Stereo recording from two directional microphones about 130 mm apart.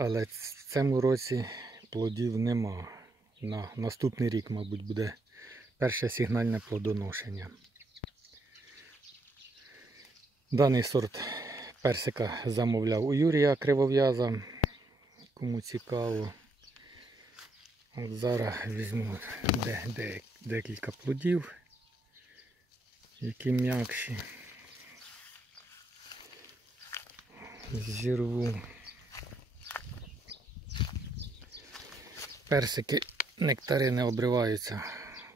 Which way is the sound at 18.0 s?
30° right (ahead or behind).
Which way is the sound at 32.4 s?
30° right (ahead or behind).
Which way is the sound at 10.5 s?
25° right (ahead or behind).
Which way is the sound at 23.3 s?
10° right (ahead or behind).